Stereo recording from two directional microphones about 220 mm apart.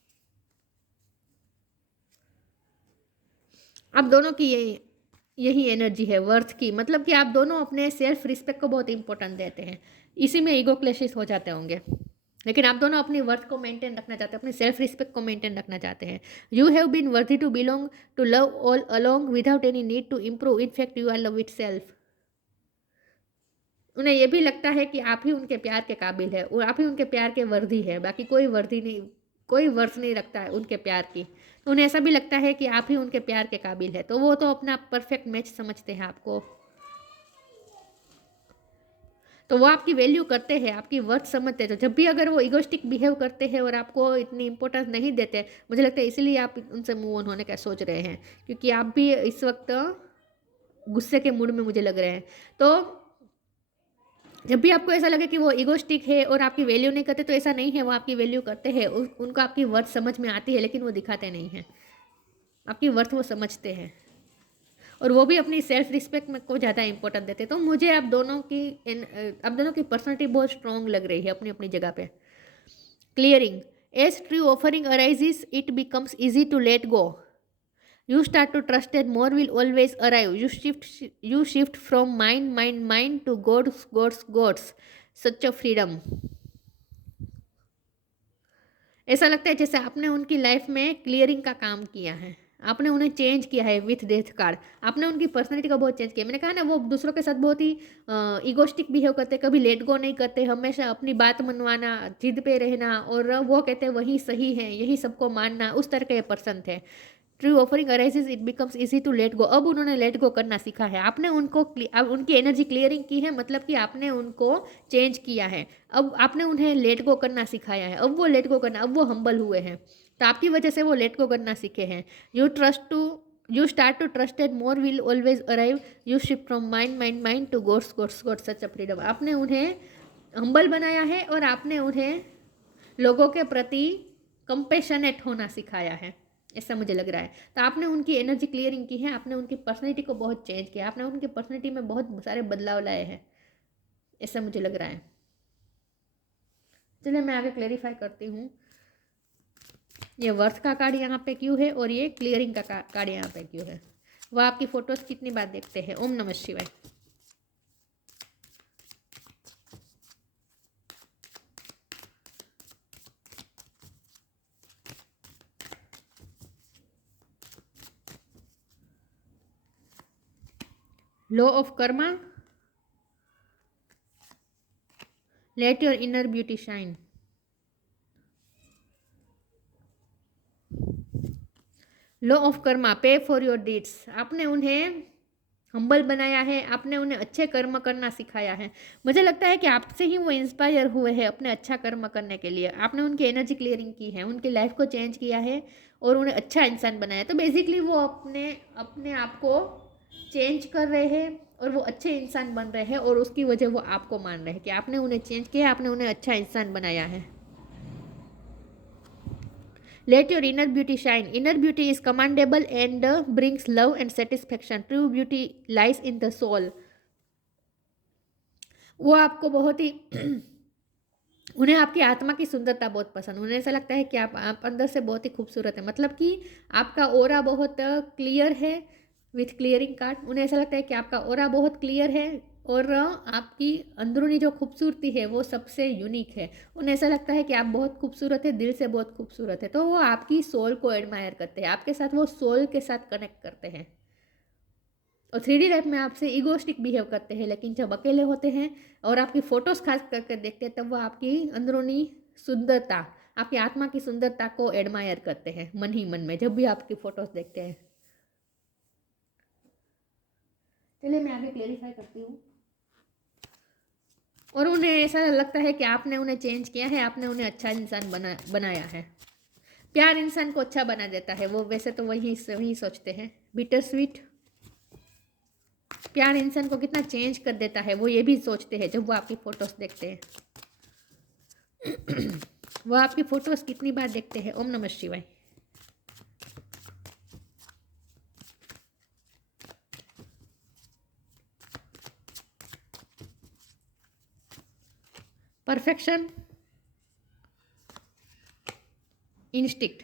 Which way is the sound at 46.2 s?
50° right (ahead or behind).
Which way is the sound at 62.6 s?
50° right (ahead or behind).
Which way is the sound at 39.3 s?
50° right (ahead or behind).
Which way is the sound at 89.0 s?
50° right (ahead or behind).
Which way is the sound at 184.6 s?
50° right (ahead or behind).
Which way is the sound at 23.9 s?
50° right (ahead or behind).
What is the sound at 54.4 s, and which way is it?
A woman's voice, 50° right (ahead or behind).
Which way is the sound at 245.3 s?
50° right (ahead or behind).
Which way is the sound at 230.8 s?
50° right (ahead or behind).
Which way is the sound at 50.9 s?
50° right (ahead or behind).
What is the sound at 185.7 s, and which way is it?
A woman's voice, 50° right (ahead or behind).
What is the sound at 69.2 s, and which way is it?
A woman's voice, 50° right (ahead or behind).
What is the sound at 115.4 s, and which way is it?
A woman's voice, 50° right (ahead or behind).